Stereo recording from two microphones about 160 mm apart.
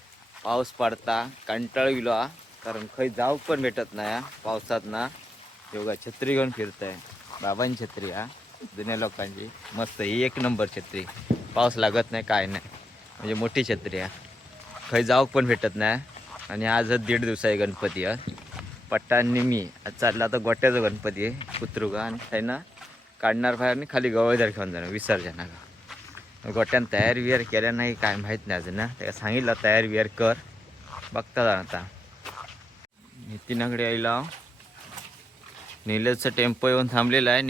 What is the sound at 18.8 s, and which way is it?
Speech, 15° right (ahead or behind).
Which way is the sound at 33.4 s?
10° left (ahead or behind).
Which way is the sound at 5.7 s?
15° left (ahead or behind).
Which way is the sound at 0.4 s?
Centre (ahead or behind).